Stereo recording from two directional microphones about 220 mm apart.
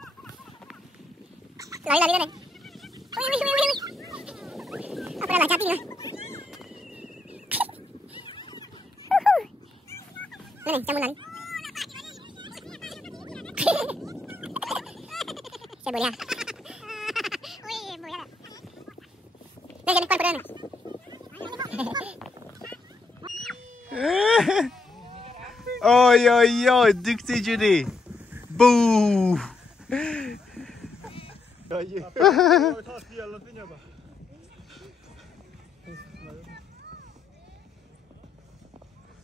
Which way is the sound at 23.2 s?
20° right (ahead or behind).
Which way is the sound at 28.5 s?
5° left (ahead or behind).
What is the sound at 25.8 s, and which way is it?
Speech, centre (ahead or behind).